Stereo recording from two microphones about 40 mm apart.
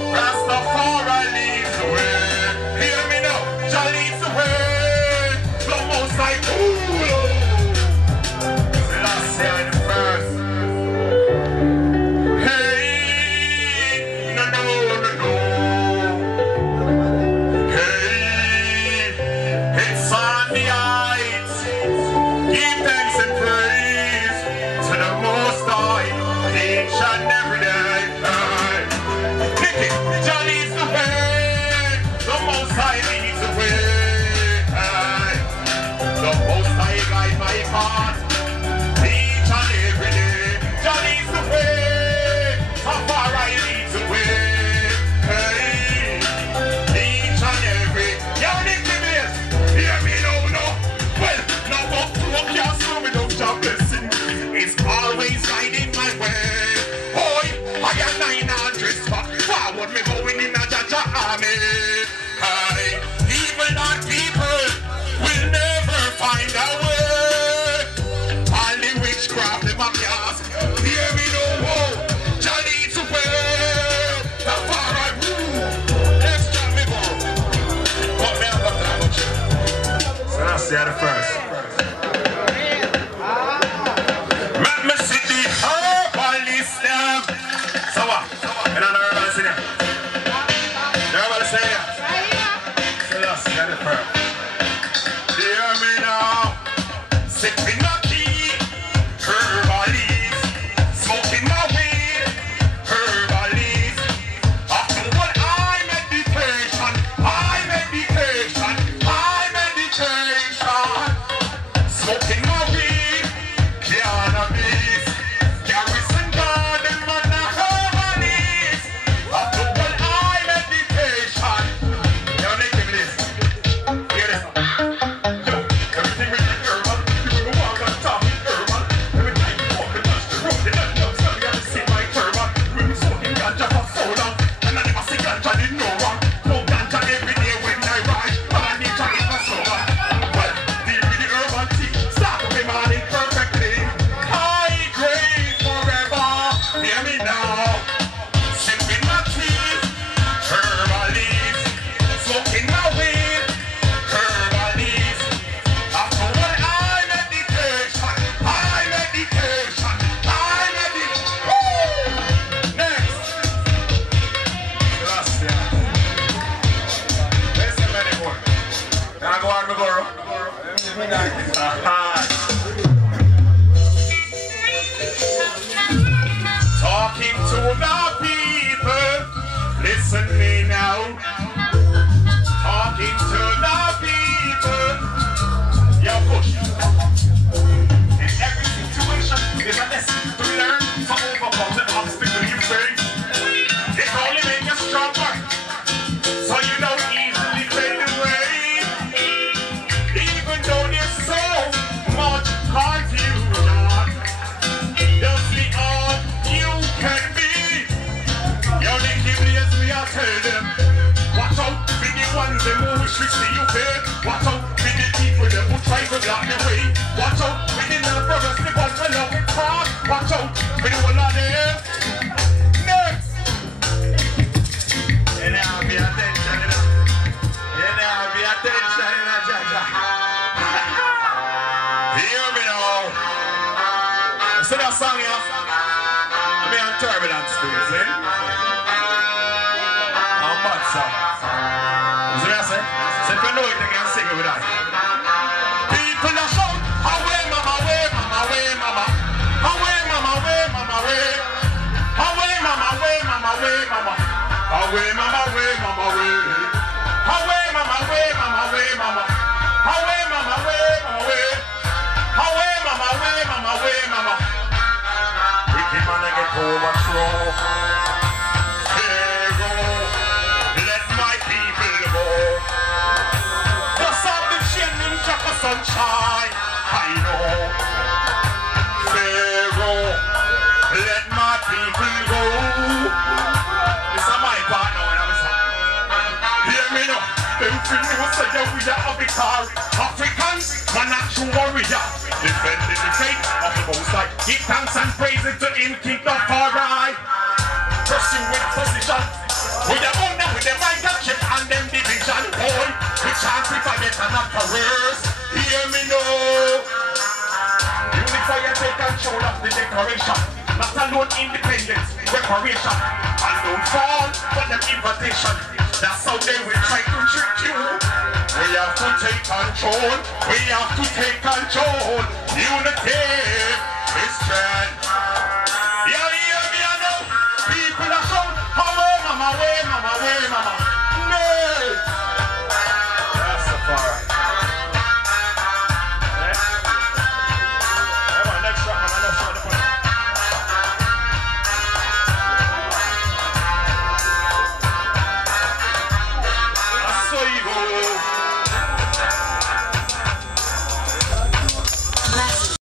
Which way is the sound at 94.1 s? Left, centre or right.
Left.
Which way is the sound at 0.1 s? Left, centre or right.
Centre.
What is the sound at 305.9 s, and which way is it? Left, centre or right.
Music, centre.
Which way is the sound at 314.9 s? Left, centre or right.
Centre.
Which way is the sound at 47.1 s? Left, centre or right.
Centre.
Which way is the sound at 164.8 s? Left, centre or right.
Left.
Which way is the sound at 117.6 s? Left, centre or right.
Left.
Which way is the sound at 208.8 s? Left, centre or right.
Left.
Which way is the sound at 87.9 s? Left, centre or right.
Centre.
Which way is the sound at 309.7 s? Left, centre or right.
Left.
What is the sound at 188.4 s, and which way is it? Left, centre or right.
Music, left.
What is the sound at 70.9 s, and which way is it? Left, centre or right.
Music, left.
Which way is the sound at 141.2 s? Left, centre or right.
Left.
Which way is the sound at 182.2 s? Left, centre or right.
Left.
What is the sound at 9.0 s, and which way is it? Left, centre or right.
Music, left.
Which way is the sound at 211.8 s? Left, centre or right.
Left.